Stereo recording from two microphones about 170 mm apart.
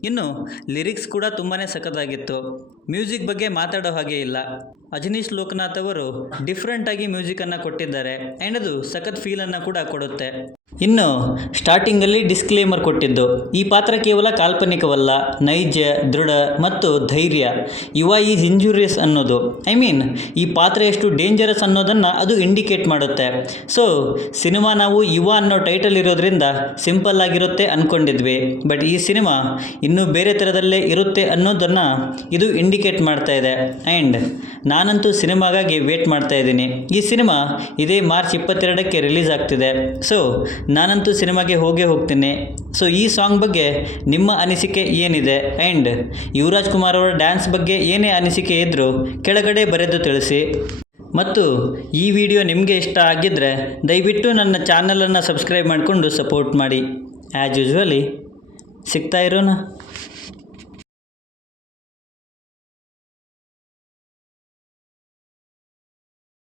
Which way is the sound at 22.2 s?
40° left (ahead or behind).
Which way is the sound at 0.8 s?
70° left (ahead or behind).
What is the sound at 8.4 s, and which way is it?
A man's voice, 60° left (ahead or behind).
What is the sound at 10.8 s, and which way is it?
Speech, 50° left (ahead or behind).